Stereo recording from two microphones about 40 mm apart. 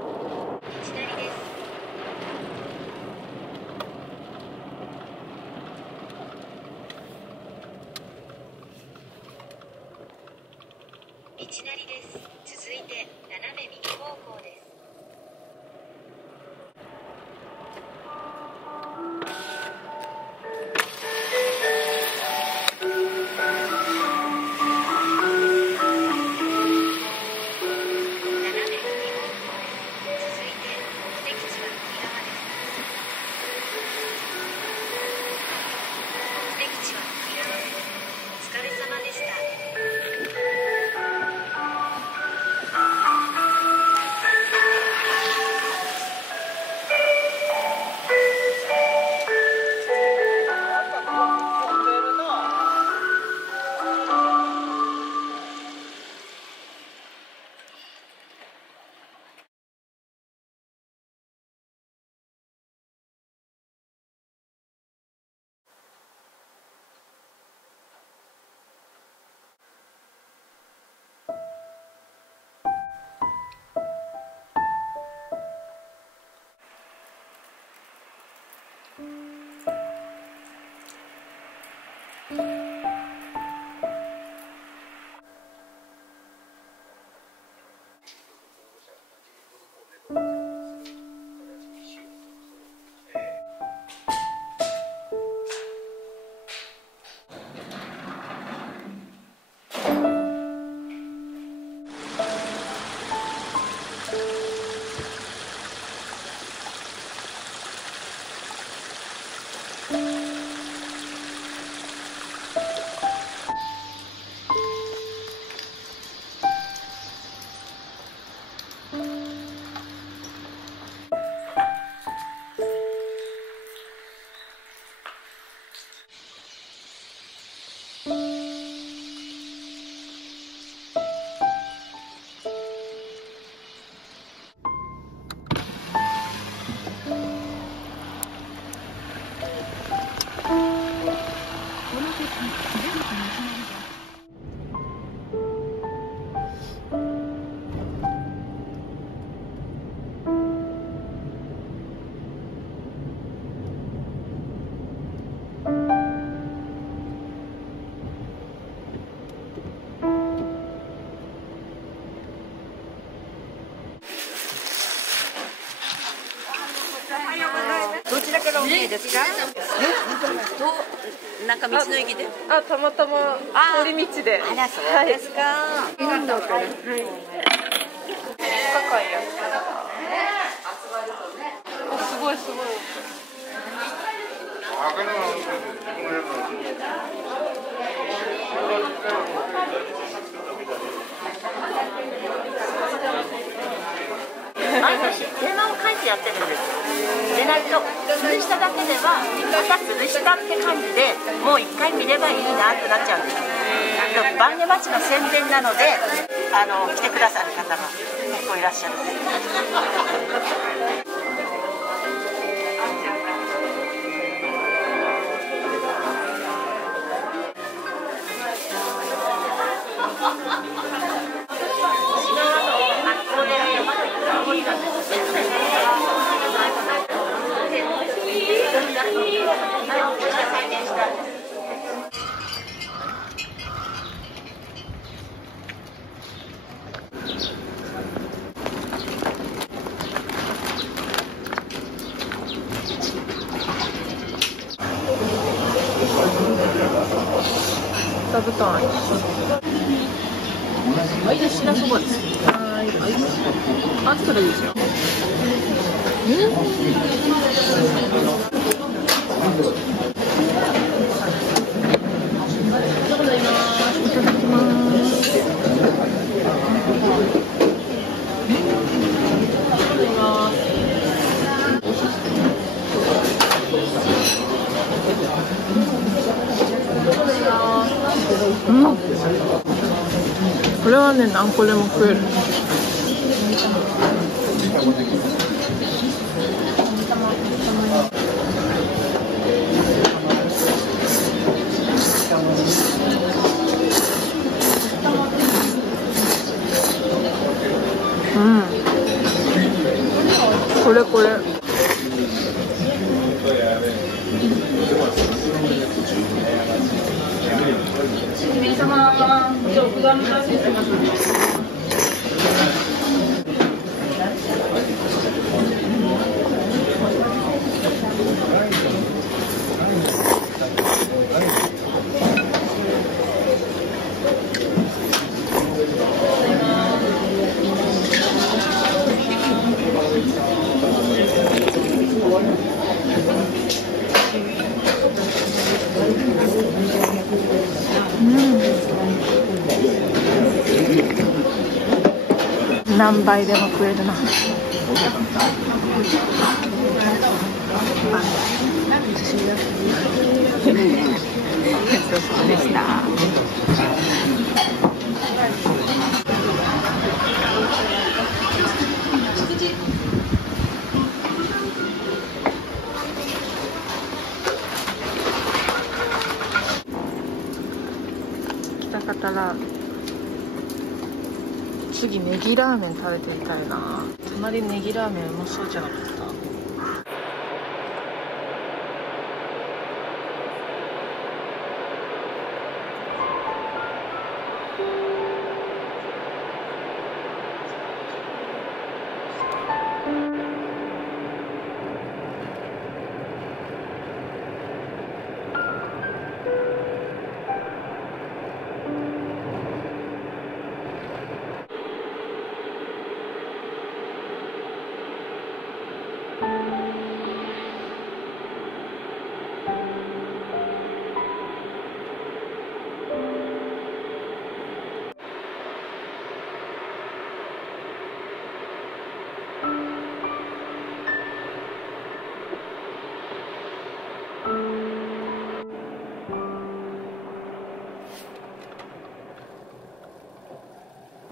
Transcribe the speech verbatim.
道なりです。続いて斜め右方向です。どちらからお見えですか？と、なんか道の駅で。あ、たまたま通り道で。あら、そうですか。はい。関東から。はい。ふつかかんやってた。すごいすごい。毎年電話を書いてやってるんです。でないと吊るしただけではまた吊るしたって感じでもう一回見ればいいなってなっちゃうんです。番屋町の宣伝なのであの来てくださる方が結構いらっしゃる。 座布団アイスしらそばです。はい、アイスあったらいいですよ。いただきます。うん、これはね、何個でも食える。うん、これこれ。皆様、じゃあ、お札の出してます。何倍でも食えるな。どうそうでした。喜多方ラーメン。次ネギラーメン食べてみたいな。隣ネギラーメンうまそうじゃなかった。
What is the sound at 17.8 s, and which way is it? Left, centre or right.
Reversing beeps, centre.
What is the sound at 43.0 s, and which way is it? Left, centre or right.
Music, left.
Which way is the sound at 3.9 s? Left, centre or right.
Centre.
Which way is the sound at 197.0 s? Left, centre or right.
Centre.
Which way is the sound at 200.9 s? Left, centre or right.
Left.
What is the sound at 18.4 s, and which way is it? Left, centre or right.
Printer, centre.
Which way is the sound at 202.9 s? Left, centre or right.
Left.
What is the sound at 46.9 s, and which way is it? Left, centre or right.
Music, centre.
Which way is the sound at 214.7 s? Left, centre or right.
Centre.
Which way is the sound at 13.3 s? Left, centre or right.
Right.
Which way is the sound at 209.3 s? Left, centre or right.
Centre.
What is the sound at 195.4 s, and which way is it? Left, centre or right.
Speech, left.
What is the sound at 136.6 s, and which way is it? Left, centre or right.
Music, centre.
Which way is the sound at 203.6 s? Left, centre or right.
Centre.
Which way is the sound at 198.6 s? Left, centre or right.
Left.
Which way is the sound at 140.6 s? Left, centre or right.
Centre.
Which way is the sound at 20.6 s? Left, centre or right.
Left.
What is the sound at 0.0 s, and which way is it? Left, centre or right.
Vehicle, centre.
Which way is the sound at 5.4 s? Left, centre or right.
Centre.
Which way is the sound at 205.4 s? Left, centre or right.
Left.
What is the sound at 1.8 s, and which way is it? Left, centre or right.
Train, centre.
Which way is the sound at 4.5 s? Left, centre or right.
Centre.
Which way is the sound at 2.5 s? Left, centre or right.
Centre.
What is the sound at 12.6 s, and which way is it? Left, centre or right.
Vehicle, right.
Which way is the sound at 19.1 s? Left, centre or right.
Right.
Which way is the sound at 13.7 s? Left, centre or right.
Right.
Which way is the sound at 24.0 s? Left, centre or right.
Left.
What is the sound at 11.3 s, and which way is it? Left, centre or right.
Speech, right.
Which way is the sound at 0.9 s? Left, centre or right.
Centre.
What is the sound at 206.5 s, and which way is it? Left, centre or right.
Speech, left.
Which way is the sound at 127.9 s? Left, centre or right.
Centre.